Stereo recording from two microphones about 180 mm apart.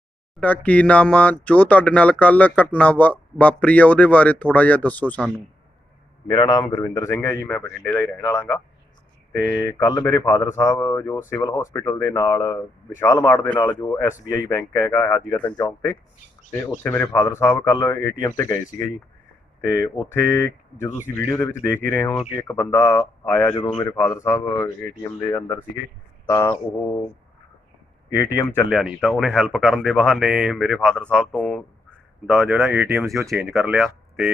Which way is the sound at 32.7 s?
15° right (ahead or behind).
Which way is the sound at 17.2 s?
15° left (ahead or behind).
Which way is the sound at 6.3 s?
20° left (ahead or behind).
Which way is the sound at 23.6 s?
30° left (ahead or behind).